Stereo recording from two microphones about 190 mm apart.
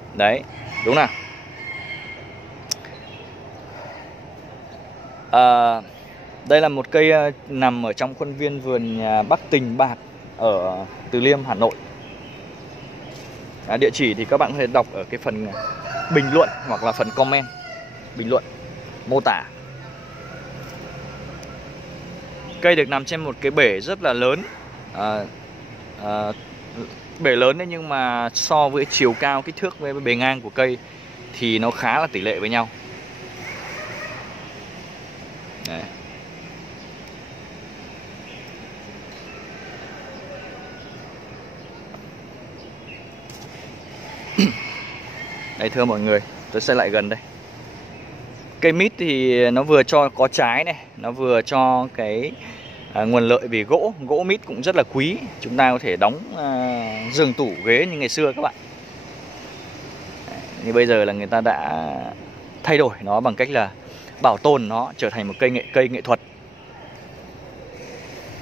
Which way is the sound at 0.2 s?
5° left (ahead or behind).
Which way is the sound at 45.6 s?
15° right (ahead or behind).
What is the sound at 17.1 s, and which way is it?
A man's voice, 20° left (ahead or behind).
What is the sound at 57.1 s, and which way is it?
Speech, 20° left (ahead or behind).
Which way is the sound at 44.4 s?
40° right (ahead or behind).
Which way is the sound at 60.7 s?
10° right (ahead or behind).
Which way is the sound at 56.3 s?
30° left (ahead or behind).